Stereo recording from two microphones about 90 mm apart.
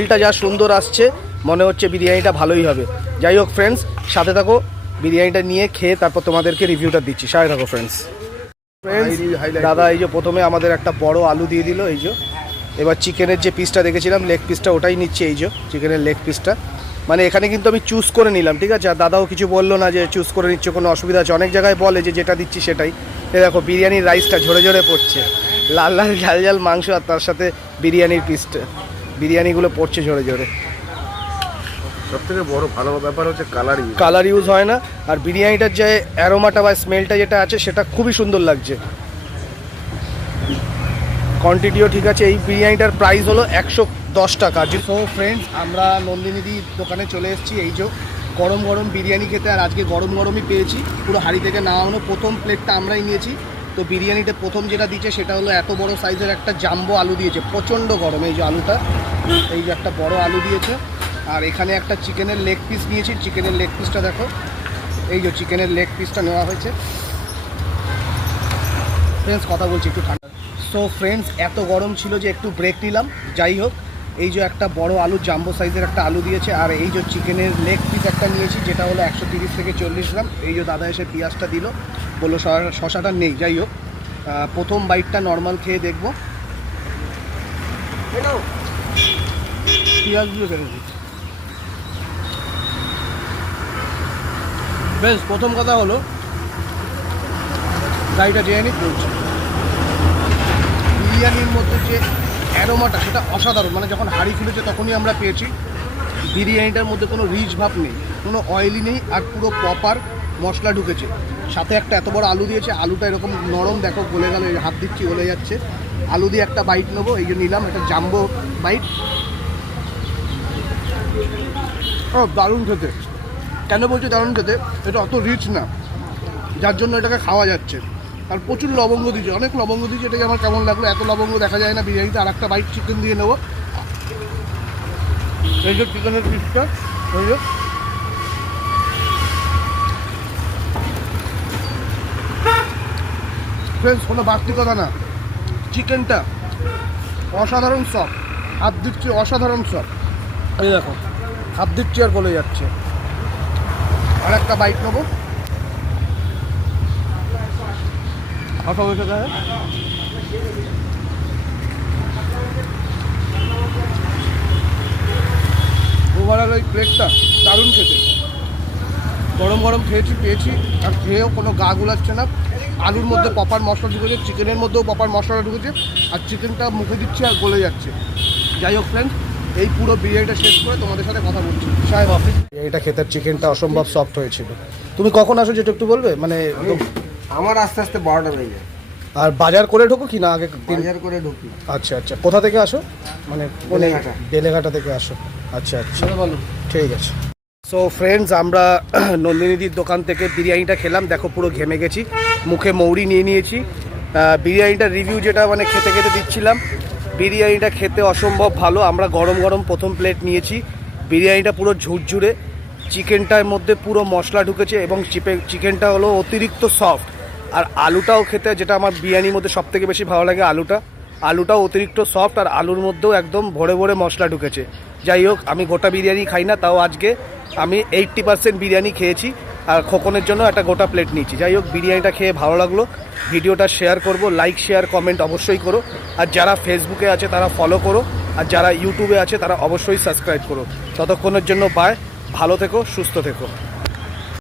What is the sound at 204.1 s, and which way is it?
Speech, 5° right (ahead or behind).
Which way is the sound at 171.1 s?
70° right (ahead or behind).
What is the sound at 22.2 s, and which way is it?
Speech, 20° right (ahead or behind).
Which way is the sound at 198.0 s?
10° left (ahead or behind).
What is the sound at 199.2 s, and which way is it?
Speech, 15° right (ahead or behind).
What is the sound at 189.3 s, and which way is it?
Speech, 35° right (ahead or behind).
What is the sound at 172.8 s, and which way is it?
Speech, 75° right (ahead or behind).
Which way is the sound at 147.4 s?
60° right (ahead or behind).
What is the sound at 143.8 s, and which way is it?
Speech, 60° right (ahead or behind).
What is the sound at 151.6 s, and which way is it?
Speech, 90° right.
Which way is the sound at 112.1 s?
90° right.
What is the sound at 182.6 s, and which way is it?
Speech, 45° right (ahead or behind).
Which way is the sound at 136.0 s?
85° right.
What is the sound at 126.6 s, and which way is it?
Speech, 70° right (ahead or behind).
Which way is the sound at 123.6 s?
60° right (ahead or behind).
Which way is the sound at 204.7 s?
15° right (ahead or behind).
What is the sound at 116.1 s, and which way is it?
Speech, 60° right (ahead or behind).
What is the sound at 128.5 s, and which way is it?
Speech, 70° right (ahead or behind).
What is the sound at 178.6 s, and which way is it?
Speech, 50° right (ahead or behind).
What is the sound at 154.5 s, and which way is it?
Speech, 60° right (ahead or behind).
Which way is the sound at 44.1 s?
Centre (ahead or behind).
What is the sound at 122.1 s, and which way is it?
Speech, 90° right.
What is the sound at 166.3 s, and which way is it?
Speech, 60° right (ahead or behind).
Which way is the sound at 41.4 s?
15° right (ahead or behind).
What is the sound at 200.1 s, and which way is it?
Speech, 5° right (ahead or behind).